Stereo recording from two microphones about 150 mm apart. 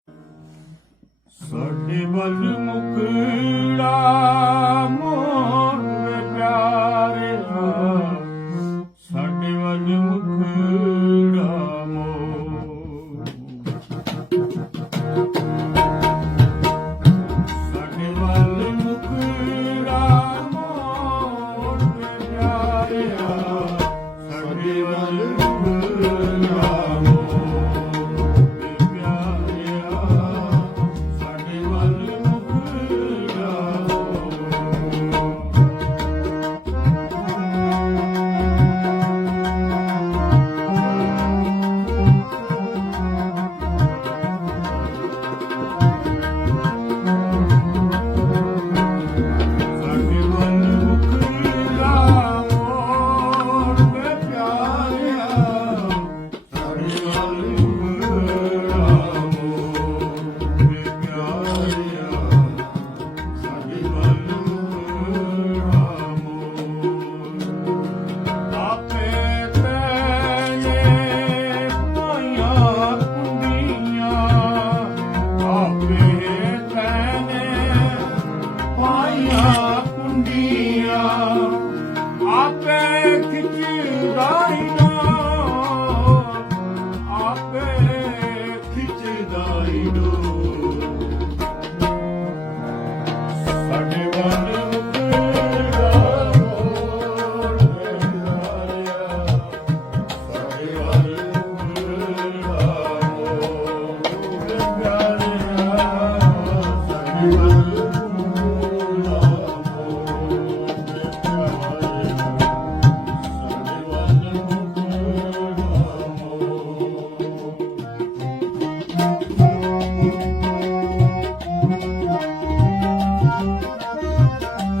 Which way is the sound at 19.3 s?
15° left (ahead or behind).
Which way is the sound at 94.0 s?
Centre (ahead or behind).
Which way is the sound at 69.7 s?
15° left (ahead or behind).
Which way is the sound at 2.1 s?
15° left (ahead or behind).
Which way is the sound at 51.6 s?
20° left (ahead or behind).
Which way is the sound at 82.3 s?
15° left (ahead or behind).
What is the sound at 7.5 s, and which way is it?
Carnatic music, 15° left (ahead or behind).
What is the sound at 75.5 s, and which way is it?
Music, 15° left (ahead or behind).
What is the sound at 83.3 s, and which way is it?
Music, 15° left (ahead or behind).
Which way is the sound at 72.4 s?
15° left (ahead or behind).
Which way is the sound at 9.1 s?
15° left (ahead or behind).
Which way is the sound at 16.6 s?
30° left (ahead or behind).